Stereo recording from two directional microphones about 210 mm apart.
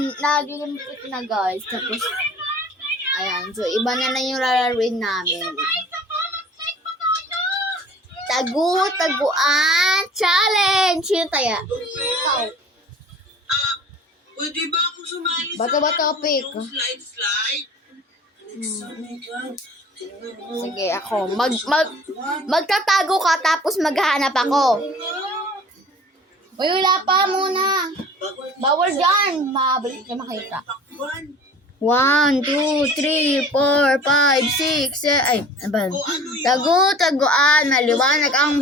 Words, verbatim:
Naglimpit na guys. Tapos, ayan. So, iba na na yung lalaruin namin. Tagu-taguan challenge. Sino tayo? Ikaw. Ah, pwede ba akong sumali sa bato-bato pick? Slide-slide? Hmm. Sige, ako. Mag, mag, magtatago ka tapos maghahanap ako. Uy, wala pa muna. Bawal dyan. Mabalik kayo makita. One, two, three, four, five, six, seven. Ay, ano ba? Tago, taguan. Maliwanag ang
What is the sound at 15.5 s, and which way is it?
A woman's voice, 40° left (ahead or behind).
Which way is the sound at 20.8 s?
10° left (ahead or behind).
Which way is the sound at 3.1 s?
5° right (ahead or behind).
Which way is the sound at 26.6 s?
20° right (ahead or behind).